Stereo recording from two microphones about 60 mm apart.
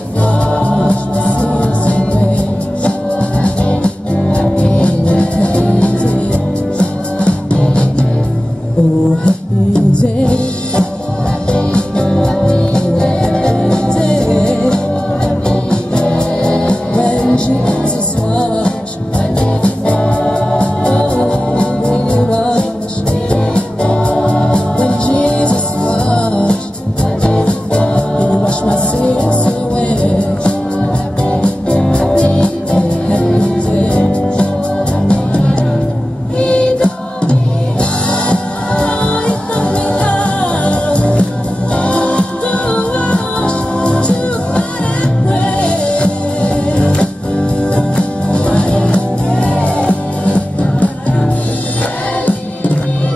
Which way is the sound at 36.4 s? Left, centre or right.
Centre.